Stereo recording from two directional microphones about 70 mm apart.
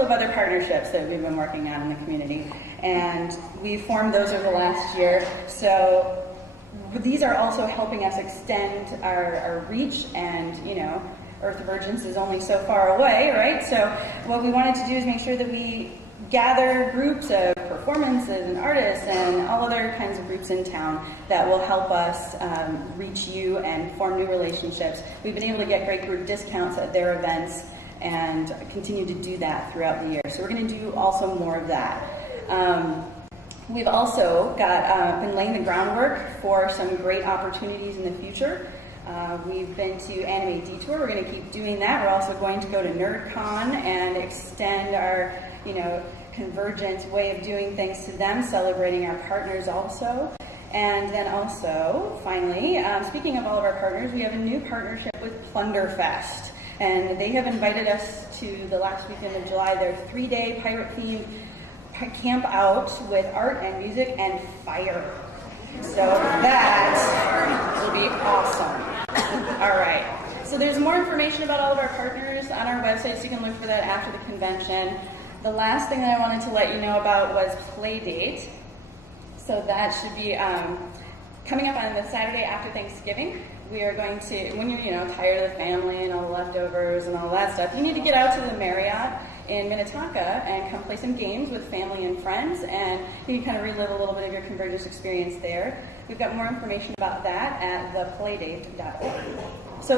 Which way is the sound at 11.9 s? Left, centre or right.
Right.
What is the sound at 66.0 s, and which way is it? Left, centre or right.
A woman's voice, right.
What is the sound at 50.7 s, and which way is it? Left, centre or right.
A woman's voice, right.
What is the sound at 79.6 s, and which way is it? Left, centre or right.
A woman's voice, right.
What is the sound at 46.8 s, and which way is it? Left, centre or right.
A woman's voice, right.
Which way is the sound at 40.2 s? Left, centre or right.
Right.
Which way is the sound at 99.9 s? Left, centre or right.
Right.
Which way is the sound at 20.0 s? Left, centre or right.
Right.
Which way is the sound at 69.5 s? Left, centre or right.
Right.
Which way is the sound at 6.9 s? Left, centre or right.
Right.